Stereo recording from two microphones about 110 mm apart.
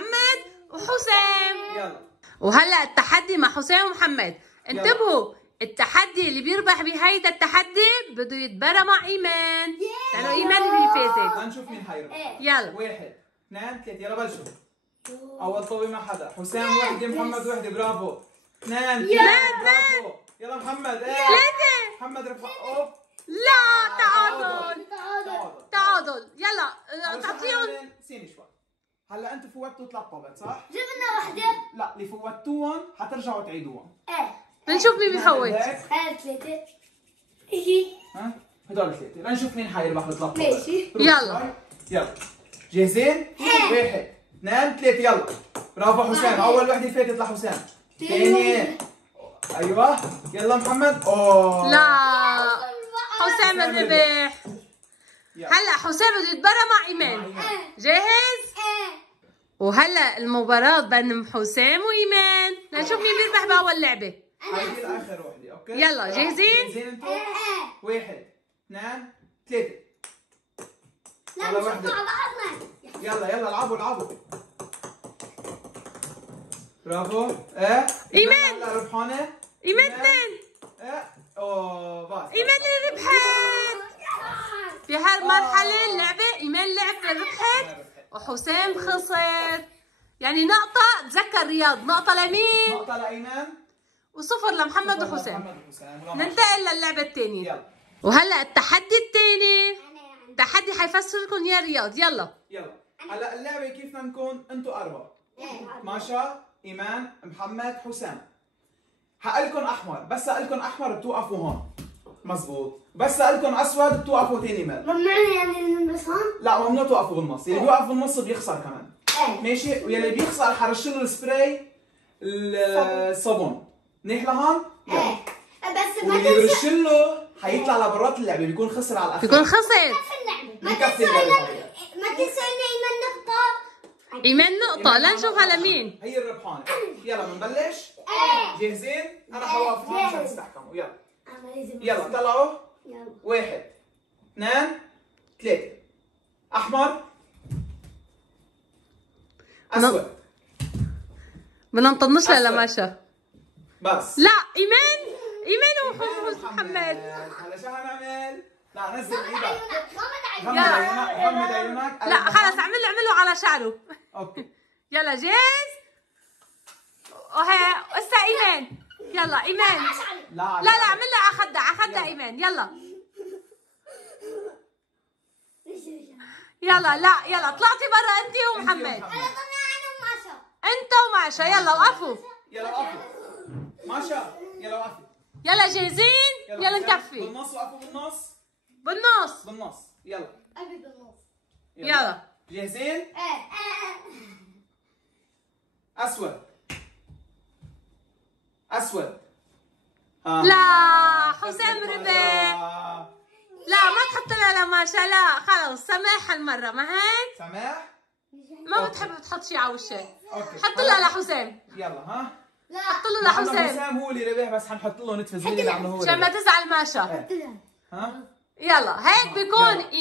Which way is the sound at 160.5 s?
20° right (ahead or behind).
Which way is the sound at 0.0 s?
25° right (ahead or behind).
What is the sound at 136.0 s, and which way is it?
Speech, 5° right (ahead or behind).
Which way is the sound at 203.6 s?
30° right (ahead or behind).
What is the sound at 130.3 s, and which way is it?
Children playing, centre (ahead or behind).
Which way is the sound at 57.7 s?
30° right (ahead or behind).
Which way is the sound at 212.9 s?
35° right (ahead or behind).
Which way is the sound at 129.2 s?
40° right (ahead or behind).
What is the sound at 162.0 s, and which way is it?
Speech, 30° right (ahead or behind).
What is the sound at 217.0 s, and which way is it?
A woman's voice, centre (ahead or behind).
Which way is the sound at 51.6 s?
35° right (ahead or behind).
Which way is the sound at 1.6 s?
5° right (ahead or behind).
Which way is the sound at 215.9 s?
30° right (ahead or behind).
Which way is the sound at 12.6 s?
Centre (ahead or behind).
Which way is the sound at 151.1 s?
30° right (ahead or behind).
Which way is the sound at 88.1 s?
30° right (ahead or behind).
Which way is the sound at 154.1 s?
30° right (ahead or behind).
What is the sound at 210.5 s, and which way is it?
Speech, 35° right (ahead or behind).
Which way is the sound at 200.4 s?
30° right (ahead or behind).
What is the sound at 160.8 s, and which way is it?
A woman's voice, centre (ahead or behind).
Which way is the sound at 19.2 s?
30° right (ahead or behind).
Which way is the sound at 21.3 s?
35° right (ahead or behind).